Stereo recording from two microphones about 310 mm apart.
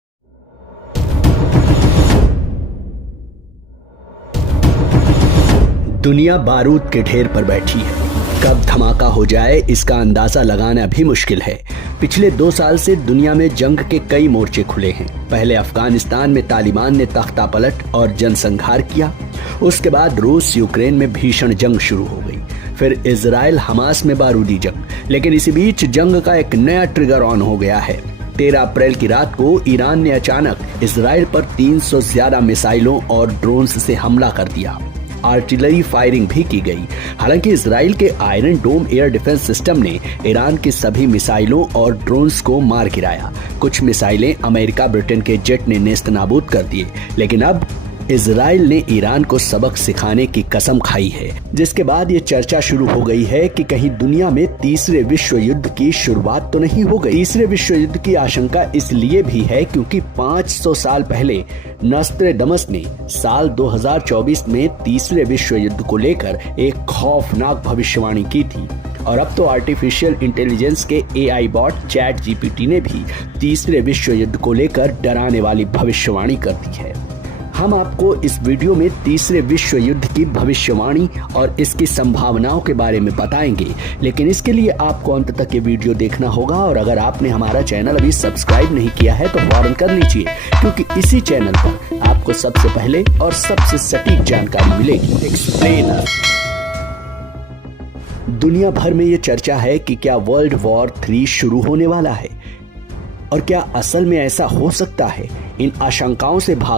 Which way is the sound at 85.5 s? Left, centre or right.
Right.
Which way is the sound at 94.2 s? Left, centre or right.
Right.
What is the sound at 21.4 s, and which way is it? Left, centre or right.
Speech, right.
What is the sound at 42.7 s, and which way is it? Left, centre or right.
Speech, right.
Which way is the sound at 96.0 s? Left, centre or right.
Centre.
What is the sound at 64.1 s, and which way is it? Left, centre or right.
Speech, right.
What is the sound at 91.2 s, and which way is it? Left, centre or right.
Speech, right.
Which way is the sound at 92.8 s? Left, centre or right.
Right.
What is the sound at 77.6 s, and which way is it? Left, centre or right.
Speech, right.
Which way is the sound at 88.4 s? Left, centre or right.
Centre.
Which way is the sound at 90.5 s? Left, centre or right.
Centre.